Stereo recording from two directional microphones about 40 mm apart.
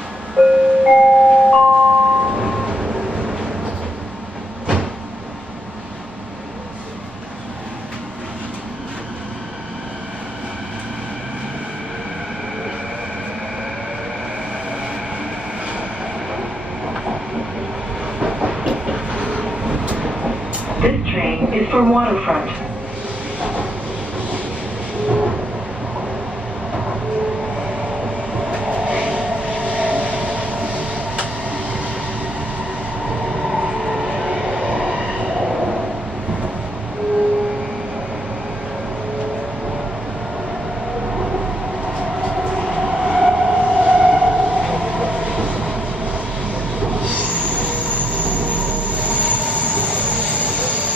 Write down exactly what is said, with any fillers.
This train is for Waterfront.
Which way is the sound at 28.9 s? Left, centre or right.
Right.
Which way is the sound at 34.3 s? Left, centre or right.
Right.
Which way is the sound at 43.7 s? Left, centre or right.
Right.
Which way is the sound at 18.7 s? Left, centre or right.
Right.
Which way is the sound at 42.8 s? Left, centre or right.
Right.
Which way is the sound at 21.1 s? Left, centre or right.
Centre.